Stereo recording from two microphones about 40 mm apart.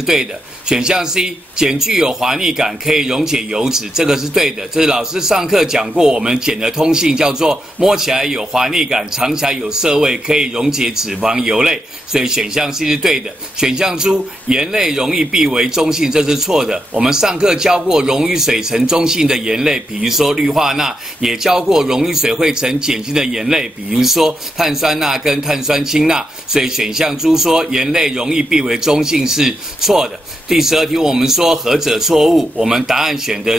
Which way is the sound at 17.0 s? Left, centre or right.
Centre.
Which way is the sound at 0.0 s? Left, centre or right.
Centre.